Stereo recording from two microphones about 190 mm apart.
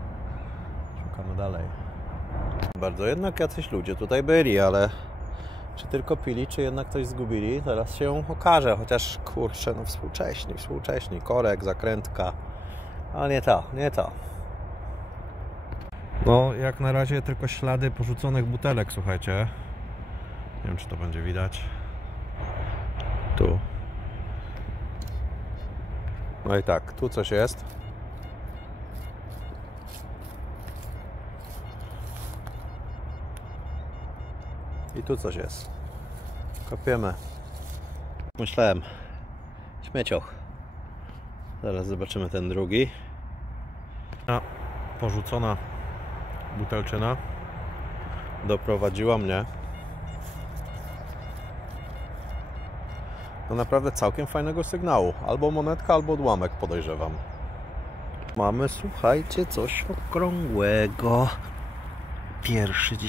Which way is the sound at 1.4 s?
30° right (ahead or behind).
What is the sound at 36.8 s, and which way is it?
Speech, 15° right (ahead or behind).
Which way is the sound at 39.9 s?
15° right (ahead or behind).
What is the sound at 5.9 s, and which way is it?
Speech, 25° right (ahead or behind).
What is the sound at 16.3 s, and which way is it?
Speech, 10° right (ahead or behind).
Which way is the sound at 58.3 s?
10° right (ahead or behind).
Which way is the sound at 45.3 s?
5° right (ahead or behind).